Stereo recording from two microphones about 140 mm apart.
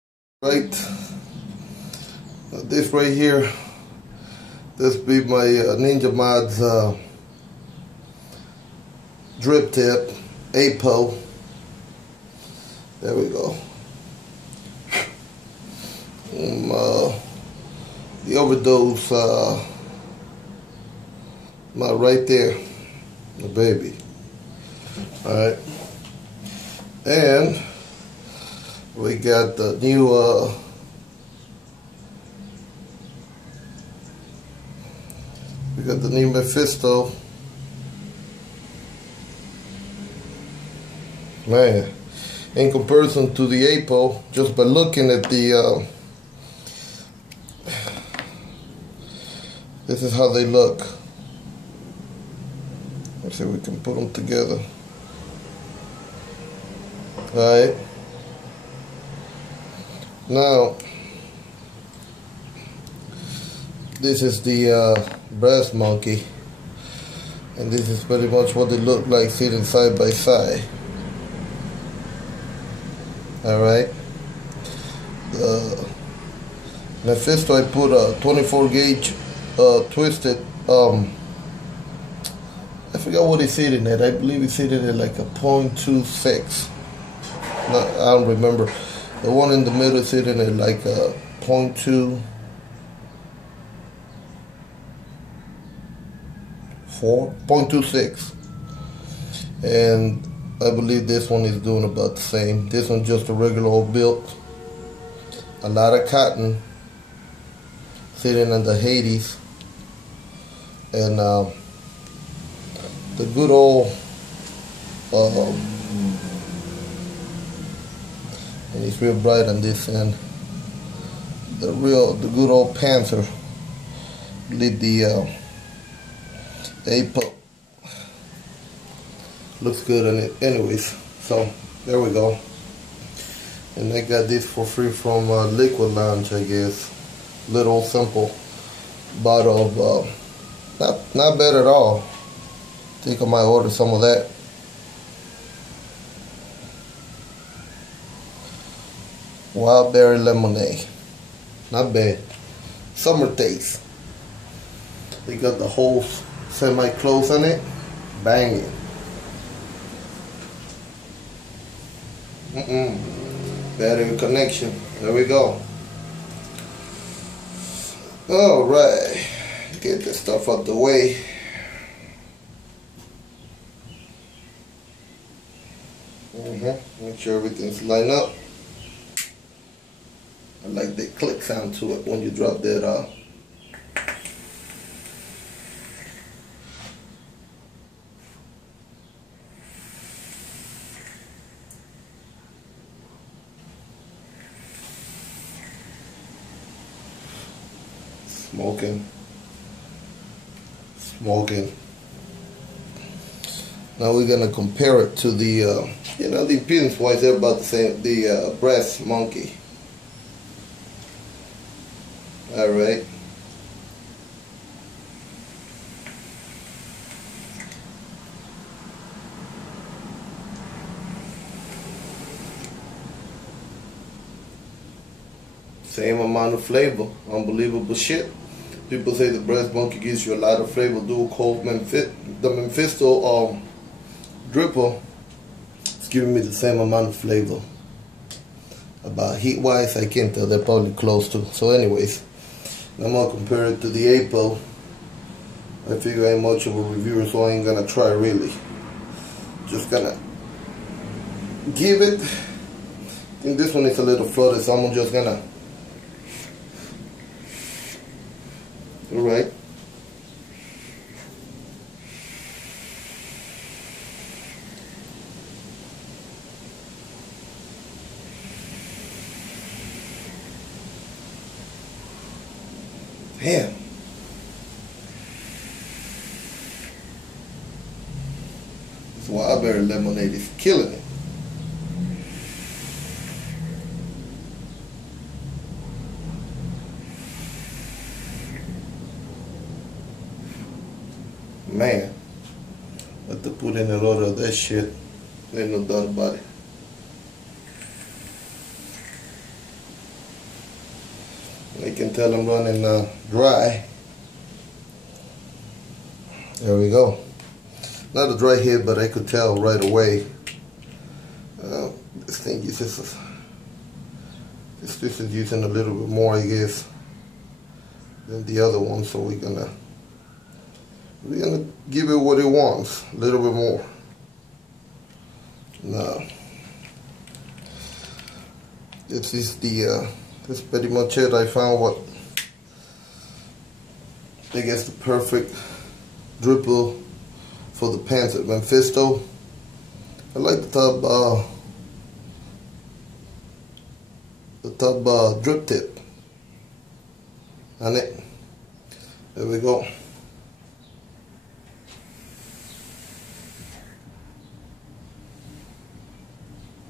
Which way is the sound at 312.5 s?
20° right (ahead or behind).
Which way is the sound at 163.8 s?
5° right (ahead or behind).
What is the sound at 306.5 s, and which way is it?
Speech, 45° right (ahead or behind).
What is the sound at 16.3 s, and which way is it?
Speech, 30° right (ahead or behind).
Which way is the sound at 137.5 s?
25° right (ahead or behind).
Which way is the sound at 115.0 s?
45° right (ahead or behind).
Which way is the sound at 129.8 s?
30° right (ahead or behind).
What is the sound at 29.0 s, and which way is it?
Speech, 30° right (ahead or behind).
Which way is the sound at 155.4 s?
20° right (ahead or behind).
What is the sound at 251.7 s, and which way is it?
Speech, 15° right (ahead or behind).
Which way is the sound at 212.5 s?
5° right (ahead or behind).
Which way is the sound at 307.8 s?
25° right (ahead or behind).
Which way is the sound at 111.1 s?
35° right (ahead or behind).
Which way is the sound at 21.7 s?
25° right (ahead or behind).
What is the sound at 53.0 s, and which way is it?
Speech, 45° right (ahead or behind).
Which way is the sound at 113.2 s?
40° right (ahead or behind).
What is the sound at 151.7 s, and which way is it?
Speech, 30° right (ahead or behind).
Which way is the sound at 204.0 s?
40° right (ahead or behind).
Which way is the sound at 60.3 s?
35° right (ahead or behind).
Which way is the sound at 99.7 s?
40° right (ahead or behind).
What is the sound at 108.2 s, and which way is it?
A man's voice, 35° right (ahead or behind).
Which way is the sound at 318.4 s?
20° right (ahead or behind).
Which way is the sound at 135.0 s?
35° right (ahead or behind).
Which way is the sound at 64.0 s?
35° right (ahead or behind).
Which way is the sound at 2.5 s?
25° right (ahead or behind).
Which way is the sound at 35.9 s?
25° right (ahead or behind).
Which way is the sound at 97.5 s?
45° right (ahead or behind).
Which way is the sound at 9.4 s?
25° right (ahead or behind).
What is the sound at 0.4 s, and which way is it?
Speech, 25° right (ahead or behind).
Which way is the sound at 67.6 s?
40° right (ahead or behind).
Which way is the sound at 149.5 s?
35° right (ahead or behind).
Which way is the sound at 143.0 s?
35° right (ahead or behind).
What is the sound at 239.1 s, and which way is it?
Speech, 20° right (ahead or behind).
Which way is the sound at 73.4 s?
40° right (ahead or behind).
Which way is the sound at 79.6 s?
45° right (ahead or behind).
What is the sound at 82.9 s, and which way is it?
Speech, 45° right (ahead or behind).